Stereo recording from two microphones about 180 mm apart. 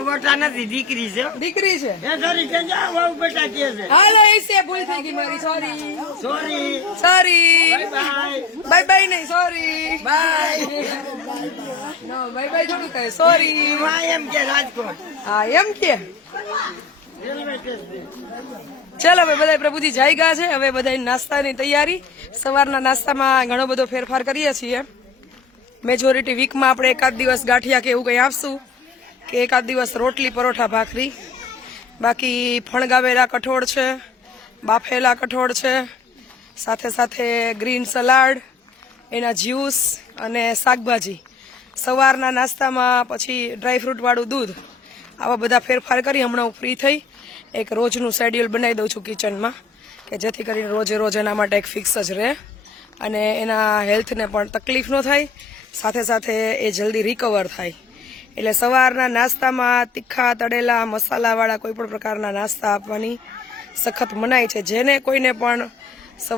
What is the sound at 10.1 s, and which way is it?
Speech, 30° right (ahead or behind).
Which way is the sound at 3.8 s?
30° left (ahead or behind).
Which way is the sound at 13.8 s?
25° right (ahead or behind).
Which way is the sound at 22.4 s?
10° left (ahead or behind).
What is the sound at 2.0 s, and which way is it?
A man's voice, 15° right (ahead or behind).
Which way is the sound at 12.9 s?
25° left (ahead or behind).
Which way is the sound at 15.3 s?
15° left (ahead or behind).